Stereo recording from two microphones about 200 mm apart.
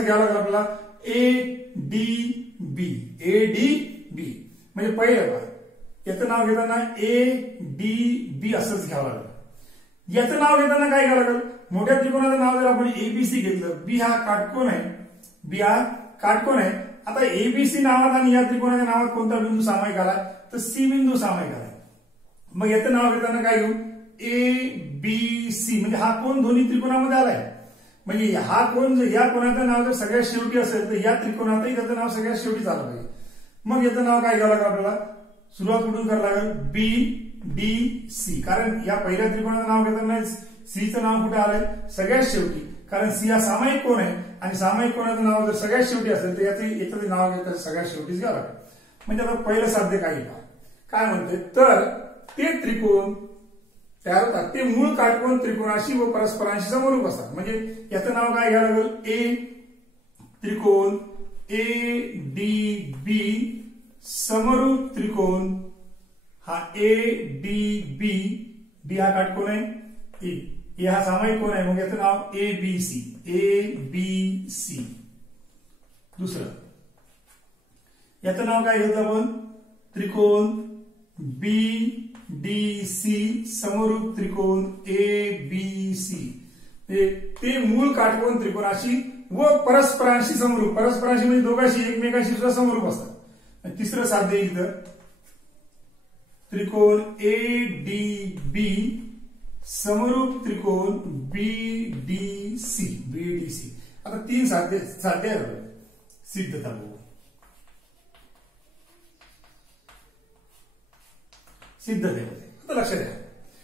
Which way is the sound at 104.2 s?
15° left (ahead or behind).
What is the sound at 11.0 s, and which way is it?
A man's voice, 15° right (ahead or behind).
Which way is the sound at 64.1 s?
Centre (ahead or behind).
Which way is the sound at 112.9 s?
Centre (ahead or behind).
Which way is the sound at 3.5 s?
15° right (ahead or behind).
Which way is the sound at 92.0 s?
Centre (ahead or behind).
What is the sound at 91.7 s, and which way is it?
Speech, 15° left (ahead or behind).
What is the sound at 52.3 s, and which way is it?
Speech, centre (ahead or behind).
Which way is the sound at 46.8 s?
15° left (ahead or behind).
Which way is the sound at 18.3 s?
Centre (ahead or behind).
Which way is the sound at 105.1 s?
15° right (ahead or behind).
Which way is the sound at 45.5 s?
Centre (ahead or behind).